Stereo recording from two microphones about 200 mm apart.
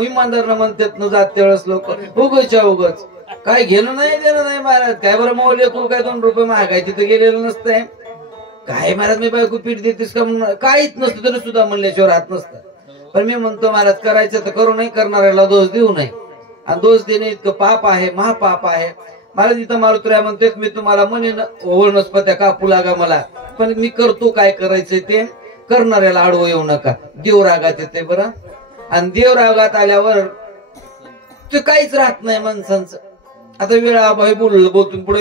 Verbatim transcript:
इमानदार म्हणतात न जात त्यावेळेस लोक उगच उगच काय घेणं नाही देणं नाही महाराज काय बरं मऊ लेकरू काय दोन रुपये महागाय तिथे गेलेलं नसतंय काय महाराज मी बायको पीठ देतेस का काहीच नसतं तरी सुद्धा म्हणल्याशिवाय राहत नसतं पण मी म्हणतो महाराज करायचं तर करू नाही करणाऱ्याला दोष देऊ नये आणि दोष देणे इतकं पाप आहे महापाप आहे महाराज इथं मारुतराय म्हणतेच मी तुम्हाला म्हणेन वनस्पत्या कापू लागा मला पण मी करतो काय करायचंय ते करणाऱ्याला आडवं येऊ नका देव रागात येते बरं आणि देव रागात आल्यावर ते काहीच राहत नाही माणसांचं आता वेळा अभावी बोललो बोलतून पुढे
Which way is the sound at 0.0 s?
25° right (ahead or behind).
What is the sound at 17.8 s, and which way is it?
A man's voice, 25° right (ahead or behind).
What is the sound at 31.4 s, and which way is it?
A man's voice, 25° right (ahead or behind).